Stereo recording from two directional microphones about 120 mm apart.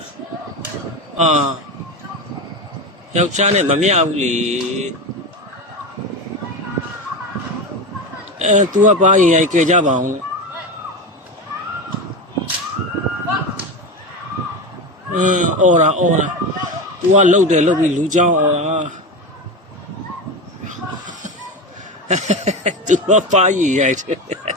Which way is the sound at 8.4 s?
80° right.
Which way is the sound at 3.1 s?
75° right (ahead or behind).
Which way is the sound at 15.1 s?
90° right.